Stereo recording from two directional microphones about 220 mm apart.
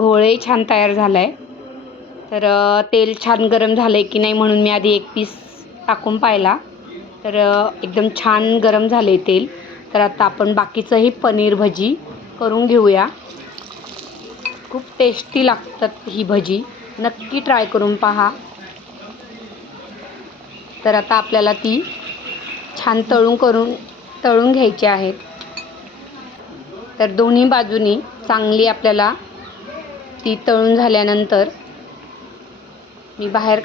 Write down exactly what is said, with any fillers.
घोळही छान तयार झाला आहे. तर तेल छान गरम झालं आहे की नाही म्हणून मी आधी एक पीस टाकून पाहिला, तर एकदम छान गरम झाले तेल. तर आता आपण बाकीचंही पनीर भजी करून घेऊया. खूप टेस्टी लागतात ही भजी, नक्की ट्राय करून पहा. तर आता आपल्याला ती छान तळून करून तळून घ्यायची आहेत. तर दोन्ही बाजूनी चांगली आपल्याला ती तळून झाल्यानंतर मी बाहेर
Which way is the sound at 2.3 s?
Centre (ahead or behind).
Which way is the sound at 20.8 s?
15° left (ahead or behind).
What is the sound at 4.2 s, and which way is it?
A woman's voice, 20° left (ahead or behind).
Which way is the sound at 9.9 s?
20° left (ahead or behind).